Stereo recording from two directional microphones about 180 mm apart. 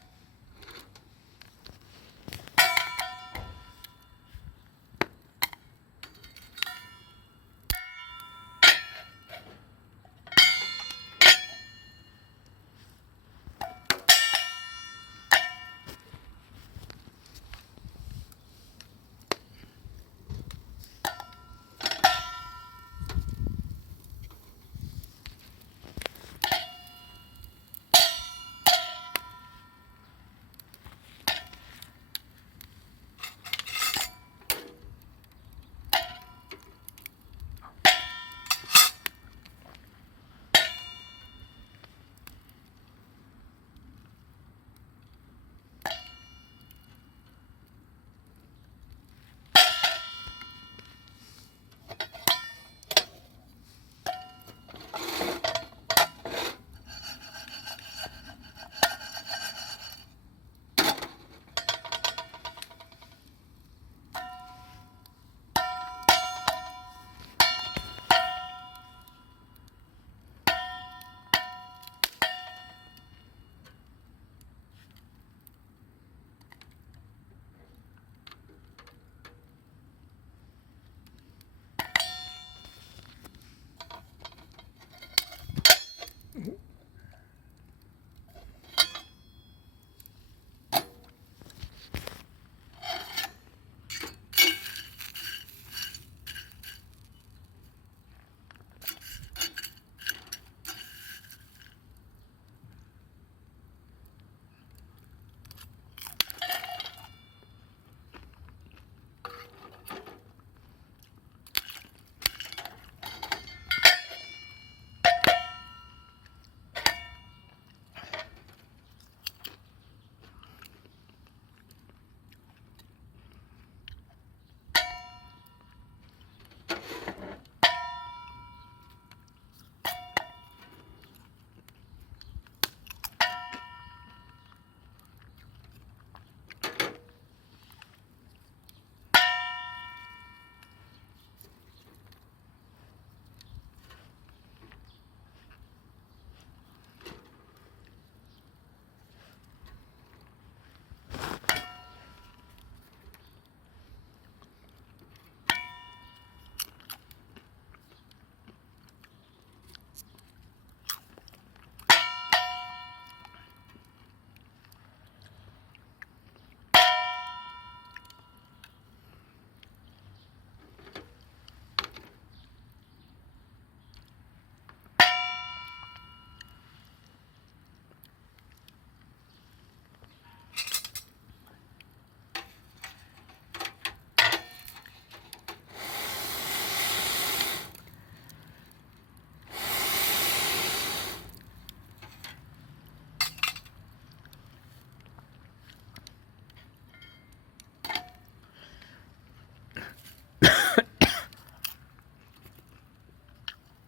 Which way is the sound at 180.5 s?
10° left (ahead or behind).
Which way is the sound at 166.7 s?
20° right (ahead or behind).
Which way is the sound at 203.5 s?
20° left (ahead or behind).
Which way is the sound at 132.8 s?
15° left (ahead or behind).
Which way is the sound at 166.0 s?
20° left (ahead or behind).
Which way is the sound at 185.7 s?
25° right (ahead or behind).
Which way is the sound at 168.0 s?
20° left (ahead or behind).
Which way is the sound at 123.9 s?
20° left (ahead or behind).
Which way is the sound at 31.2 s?
20° right (ahead or behind).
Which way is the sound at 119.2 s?
25° left (ahead or behind).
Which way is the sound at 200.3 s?
20° left (ahead or behind).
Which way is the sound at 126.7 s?
15° right (ahead or behind).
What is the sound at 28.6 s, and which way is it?
Clock, 30° right (ahead or behind).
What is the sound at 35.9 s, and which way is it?
Clock, 20° right (ahead or behind).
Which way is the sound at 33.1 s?
10° left (ahead or behind).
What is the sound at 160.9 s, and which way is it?
Biting, 10° left (ahead or behind).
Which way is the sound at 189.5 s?
20° right (ahead or behind).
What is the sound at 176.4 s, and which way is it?
Boat, 15° left (ahead or behind).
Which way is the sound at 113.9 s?
10° right (ahead or behind).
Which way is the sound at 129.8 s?
15° right (ahead or behind).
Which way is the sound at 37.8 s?
15° right (ahead or behind).